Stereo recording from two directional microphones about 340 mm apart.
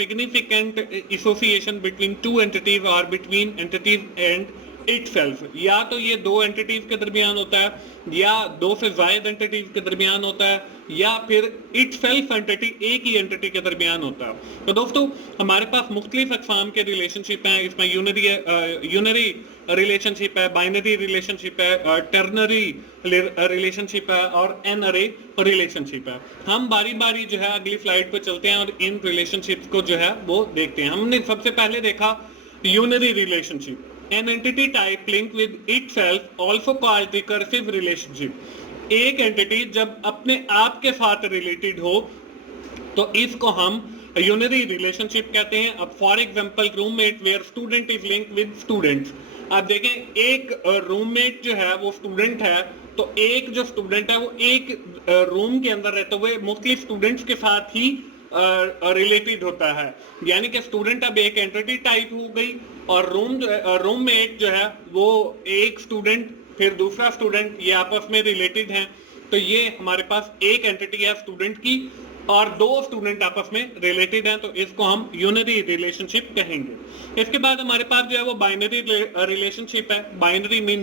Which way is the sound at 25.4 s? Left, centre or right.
Centre.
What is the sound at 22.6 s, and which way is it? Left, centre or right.
Speech, centre.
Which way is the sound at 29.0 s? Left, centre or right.
Centre.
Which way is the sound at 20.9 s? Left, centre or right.
Left.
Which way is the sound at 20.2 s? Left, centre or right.
Centre.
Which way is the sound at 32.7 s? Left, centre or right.
Centre.